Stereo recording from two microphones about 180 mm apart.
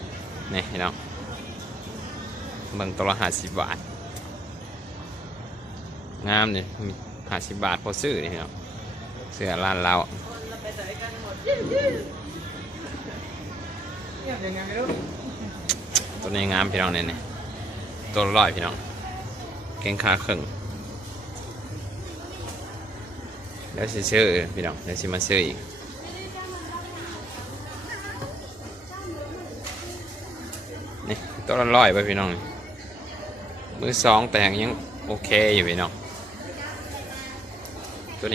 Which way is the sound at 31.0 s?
5° left (ahead or behind).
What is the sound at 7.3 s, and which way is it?
Speech, 5° left (ahead or behind).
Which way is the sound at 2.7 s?
Centre (ahead or behind).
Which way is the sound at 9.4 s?
Centre (ahead or behind).